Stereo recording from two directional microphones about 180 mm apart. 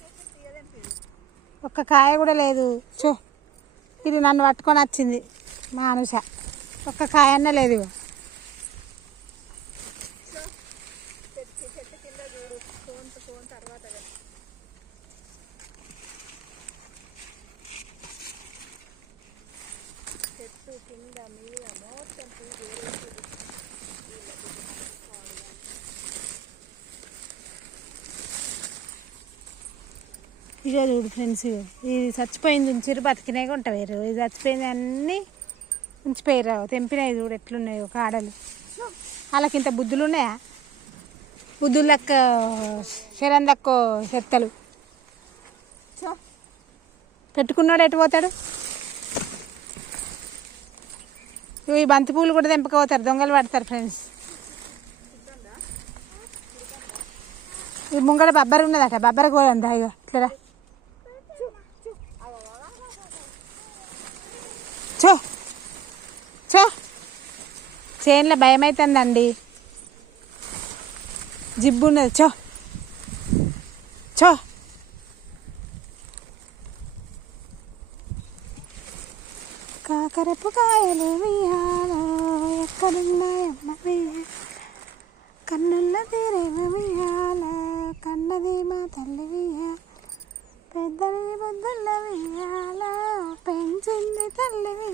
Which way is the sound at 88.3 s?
20° left (ahead or behind).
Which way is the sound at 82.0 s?
20° left (ahead or behind).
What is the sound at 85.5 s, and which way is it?
Speech, 55° left (ahead or behind).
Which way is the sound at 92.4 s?
30° left (ahead or behind).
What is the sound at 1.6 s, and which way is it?
Speech, 10° left (ahead or behind).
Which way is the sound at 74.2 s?
15° left (ahead or behind).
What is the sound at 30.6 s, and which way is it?
Speech, 40° left (ahead or behind).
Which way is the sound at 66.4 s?
10° left (ahead or behind).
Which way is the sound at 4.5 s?
25° left (ahead or behind).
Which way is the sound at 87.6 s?
15° left (ahead or behind).